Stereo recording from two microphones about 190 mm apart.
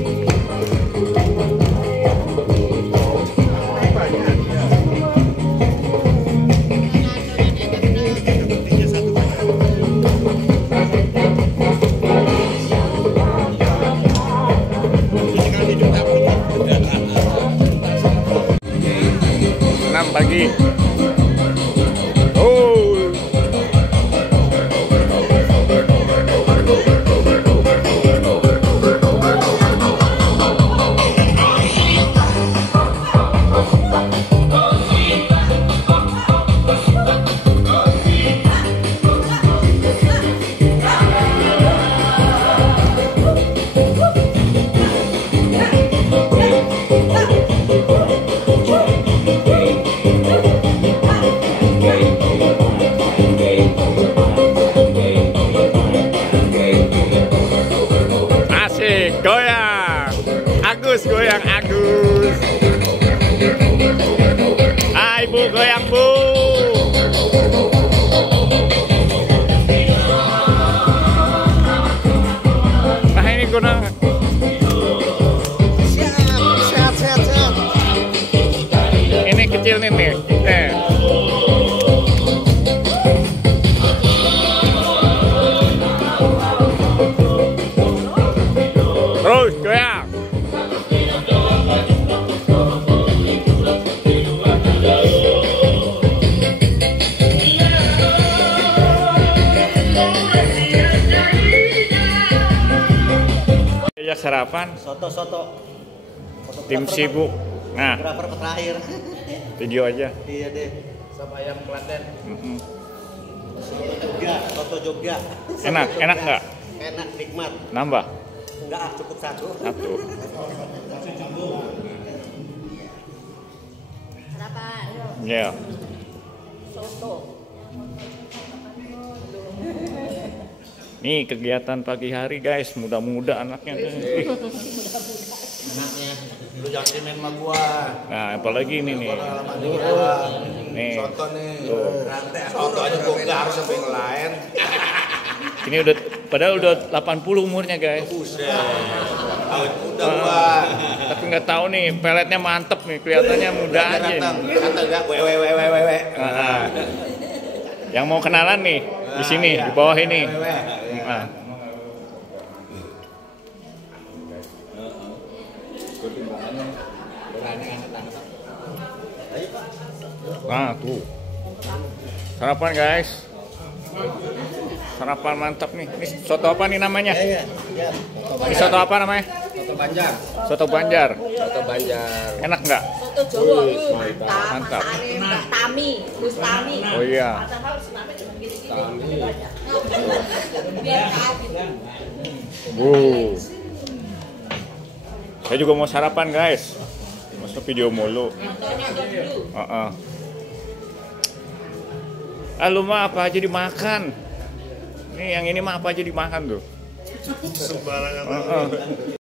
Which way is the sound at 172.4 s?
Centre (ahead or behind).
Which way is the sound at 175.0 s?
Centre (ahead or behind).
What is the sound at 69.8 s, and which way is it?
Music, 35° right (ahead or behind).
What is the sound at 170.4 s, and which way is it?
Speech, 5° left (ahead or behind).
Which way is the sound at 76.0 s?
25° left (ahead or behind).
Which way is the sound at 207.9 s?
5° right (ahead or behind).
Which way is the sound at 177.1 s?
55° left (ahead or behind).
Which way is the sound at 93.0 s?
30° right (ahead or behind).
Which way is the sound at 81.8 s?
20° right (ahead or behind).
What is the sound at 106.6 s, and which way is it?
A man's voice, centre (ahead or behind).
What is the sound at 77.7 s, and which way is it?
Music, 15° left (ahead or behind).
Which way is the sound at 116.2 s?
Centre (ahead or behind).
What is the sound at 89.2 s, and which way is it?
Music, 5° right (ahead or behind).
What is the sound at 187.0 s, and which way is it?
A man's voice, centre (ahead or behind).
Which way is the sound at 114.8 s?
5° left (ahead or behind).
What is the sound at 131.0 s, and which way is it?
A man's voice, 5° left (ahead or behind).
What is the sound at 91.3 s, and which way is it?
Music, 35° right (ahead or behind).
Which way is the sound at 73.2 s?
5° left (ahead or behind).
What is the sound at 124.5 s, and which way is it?
A man's voice, 10° left (ahead or behind).